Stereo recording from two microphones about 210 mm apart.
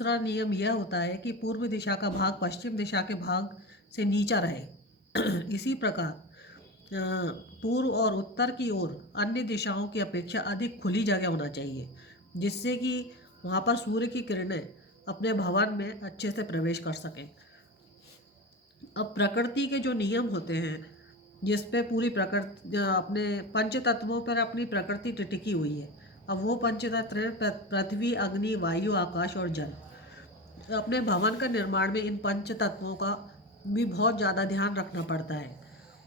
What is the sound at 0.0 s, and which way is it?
Speech, 55° left (ahead or behind).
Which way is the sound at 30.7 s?
50° left (ahead or behind).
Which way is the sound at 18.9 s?
55° left (ahead or behind).